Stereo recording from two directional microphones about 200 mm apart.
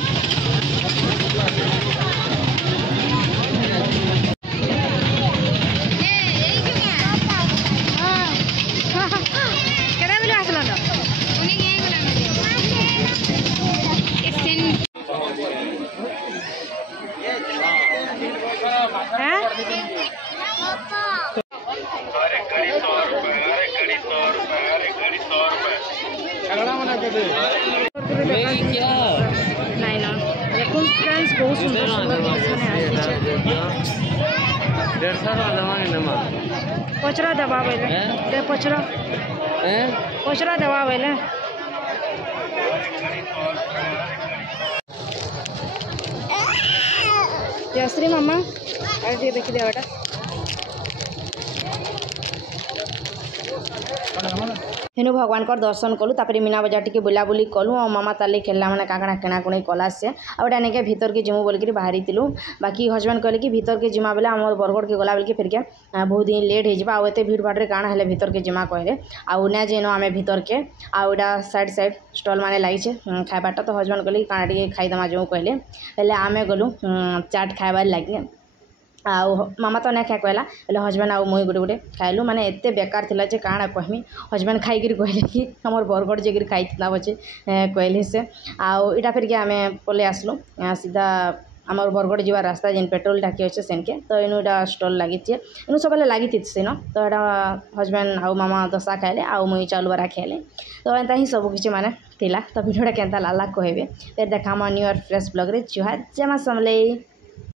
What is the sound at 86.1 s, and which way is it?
A woman's voice, 20° right (ahead or behind).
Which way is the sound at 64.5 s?
15° right (ahead or behind).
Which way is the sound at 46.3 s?
30° left (ahead or behind).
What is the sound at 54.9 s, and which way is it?
Speech, 25° right (ahead or behind).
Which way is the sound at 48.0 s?
25° left (ahead or behind).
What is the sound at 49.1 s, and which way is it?
Speech, 10° left (ahead or behind).